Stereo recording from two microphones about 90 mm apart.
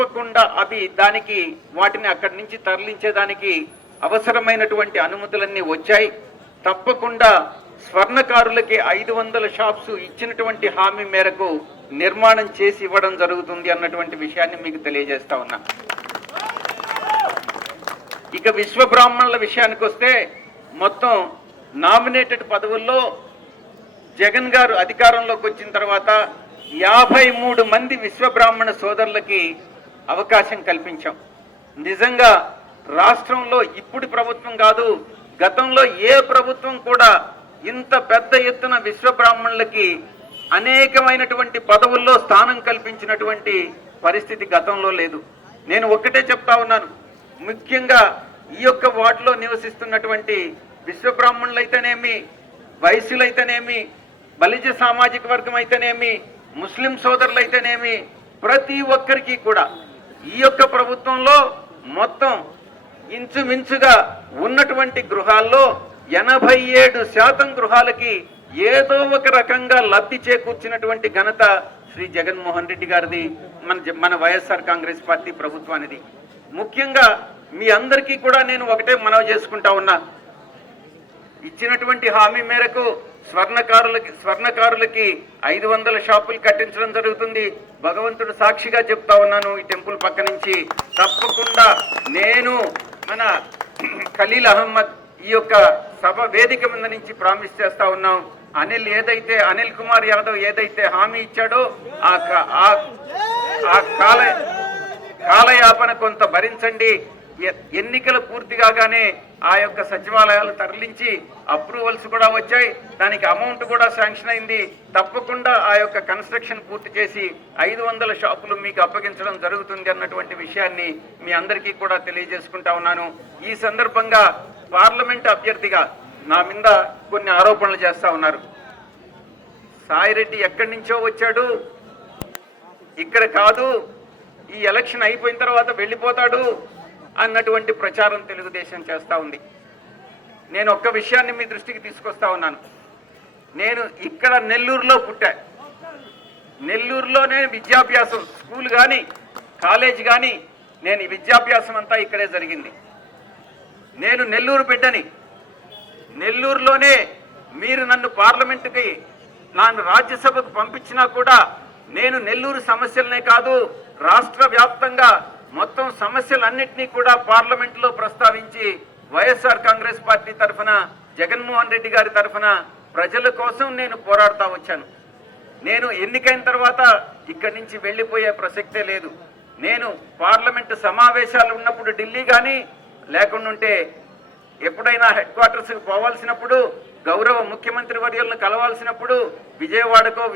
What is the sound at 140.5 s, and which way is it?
A man's voice, 25° right (ahead or behind).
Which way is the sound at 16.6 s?
45° left (ahead or behind).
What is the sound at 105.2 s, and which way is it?
A man's voice, 20° right (ahead or behind).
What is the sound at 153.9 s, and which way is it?
A man's voice, 25° right (ahead or behind).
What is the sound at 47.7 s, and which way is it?
A man's voice, 25° right (ahead or behind).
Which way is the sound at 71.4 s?
20° right (ahead or behind).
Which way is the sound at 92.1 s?
30° right (ahead or behind).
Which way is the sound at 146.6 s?
25° right (ahead or behind).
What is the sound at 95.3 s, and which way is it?
A man's voice, 20° right (ahead or behind).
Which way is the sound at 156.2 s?
25° right (ahead or behind).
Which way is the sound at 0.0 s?
20° right (ahead or behind).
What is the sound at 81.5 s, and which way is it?
A man's voice, 25° right (ahead or behind).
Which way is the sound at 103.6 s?
20° right (ahead or behind).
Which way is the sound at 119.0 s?
25° right (ahead or behind).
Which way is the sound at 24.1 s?
20° right (ahead or behind).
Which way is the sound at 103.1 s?
30° left (ahead or behind).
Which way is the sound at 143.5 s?
25° right (ahead or behind).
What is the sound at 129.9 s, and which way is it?
A man's voice, 25° right (ahead or behind).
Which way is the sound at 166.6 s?
25° right (ahead or behind).